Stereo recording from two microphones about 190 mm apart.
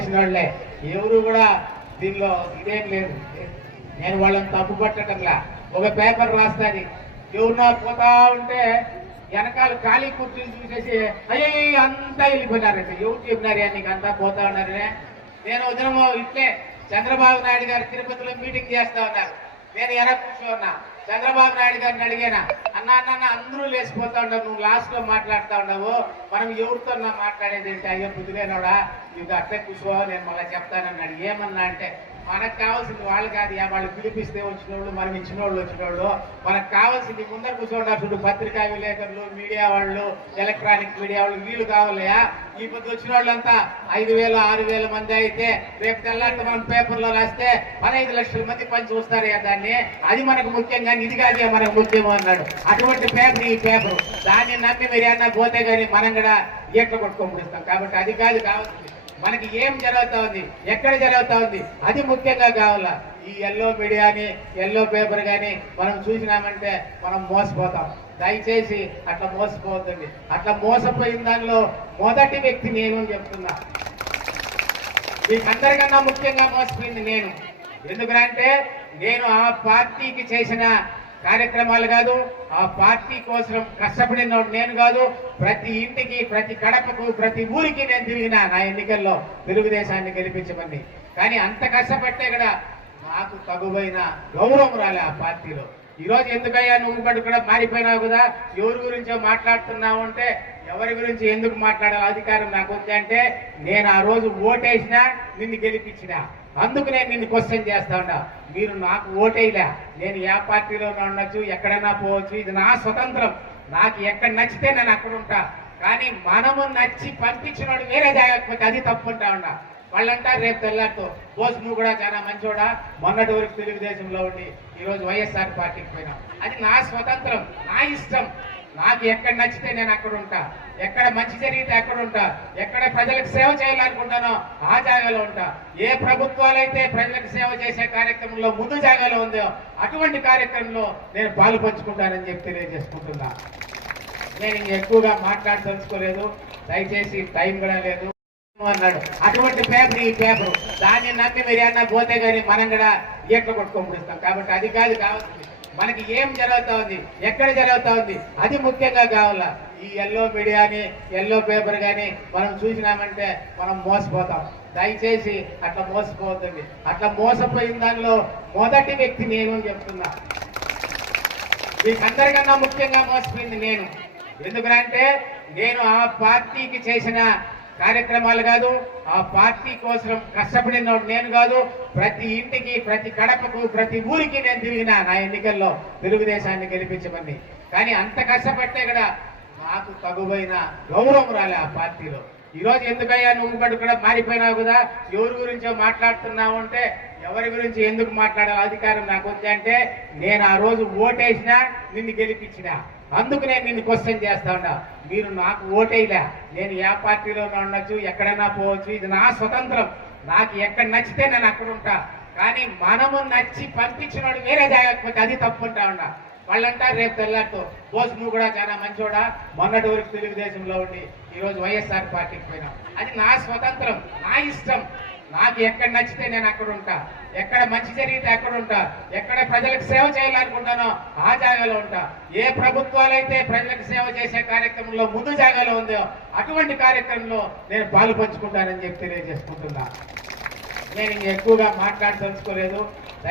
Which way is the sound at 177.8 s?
35° right (ahead or behind).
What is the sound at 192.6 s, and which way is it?
A man's voice, 55° right (ahead or behind).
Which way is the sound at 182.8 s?
40° right (ahead or behind).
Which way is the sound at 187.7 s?
35° right (ahead or behind).